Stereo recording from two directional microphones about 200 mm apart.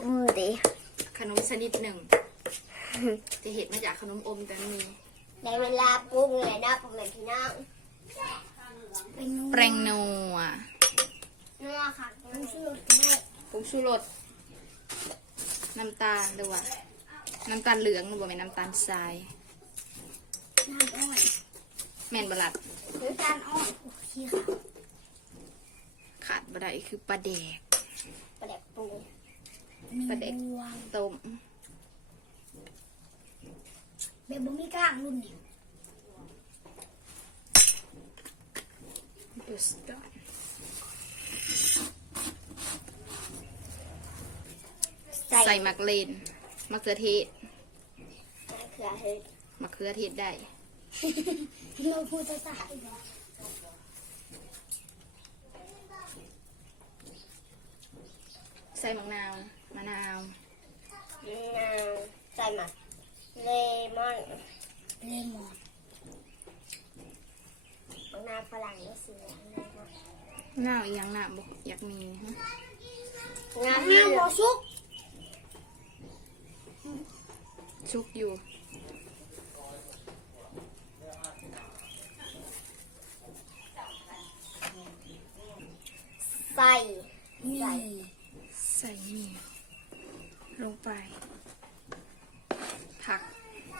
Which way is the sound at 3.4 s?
50° right (ahead or behind).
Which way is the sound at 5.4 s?
20° left (ahead or behind).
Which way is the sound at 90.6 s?
50° right (ahead or behind).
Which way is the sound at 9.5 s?
45° right (ahead or behind).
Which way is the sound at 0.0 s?
15° left (ahead or behind).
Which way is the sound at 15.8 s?
40° right (ahead or behind).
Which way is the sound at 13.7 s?
35° right (ahead or behind).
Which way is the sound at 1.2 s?
45° right (ahead or behind).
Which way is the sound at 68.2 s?
10° left (ahead or behind).